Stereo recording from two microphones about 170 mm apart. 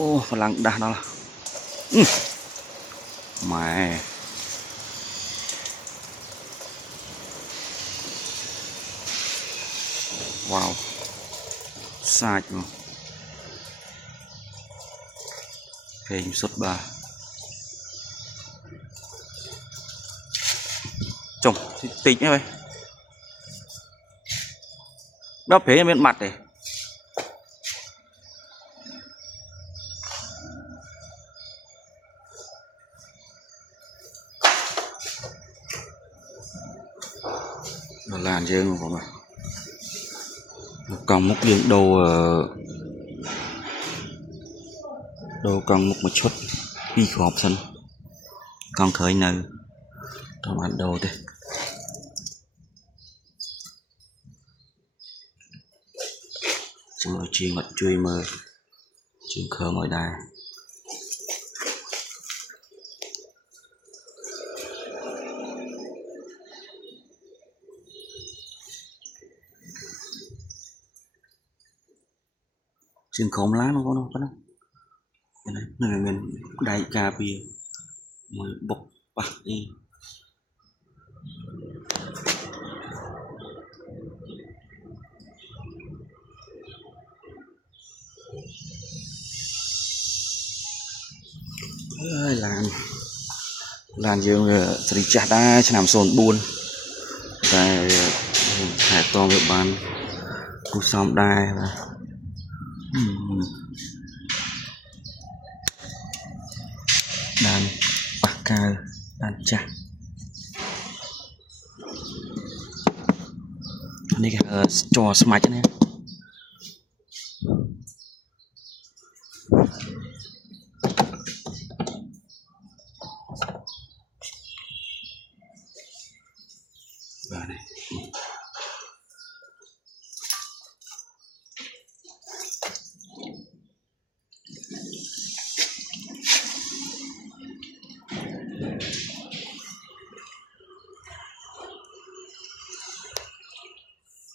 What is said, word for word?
Ô, lăng đá nó. Ừ. Mẹ. Wow. Sạch mà. Hình xuất bà. Trông tịnh nhé vậy. Bắp phế bên mặt này. Làn dương của mình. Còn một dương đồ đồ còn một một chút đi hộp sân còn khởi nợ trong bản đồ đây chúng tôi chuyên mặt truy mơ chuyên khởi mọi đài chuyên khóm lá nó có đâu có đâu này mình đại cà bia mới bọc bạc đi ơi làm làm dương rồi chặt đá cho làm sồn buôn tại hải to với bán cũng xong đai đàn bạc ca đàn chặt đây là trò smite này và này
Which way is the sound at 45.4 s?
45° left (ahead or behind).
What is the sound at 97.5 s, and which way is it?
Speech, 10° left (ahead or behind).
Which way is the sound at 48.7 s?
Centre (ahead or behind).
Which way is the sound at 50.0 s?
25° left (ahead or behind).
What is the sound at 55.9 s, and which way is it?
Dog, centre (ahead or behind).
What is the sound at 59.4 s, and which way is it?
Speech, 25° left (ahead or behind).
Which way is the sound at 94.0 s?
20° left (ahead or behind).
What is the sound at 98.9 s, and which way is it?
Speech, 10° left (ahead or behind).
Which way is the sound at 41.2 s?
40° left (ahead or behind).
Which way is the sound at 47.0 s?
55° left (ahead or behind).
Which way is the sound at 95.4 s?
5° left (ahead or behind).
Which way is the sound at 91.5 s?
40° left (ahead or behind).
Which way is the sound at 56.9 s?
10° left (ahead or behind).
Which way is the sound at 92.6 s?
15° left (ahead or behind).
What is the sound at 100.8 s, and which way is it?
Speech, 10° left (ahead or behind).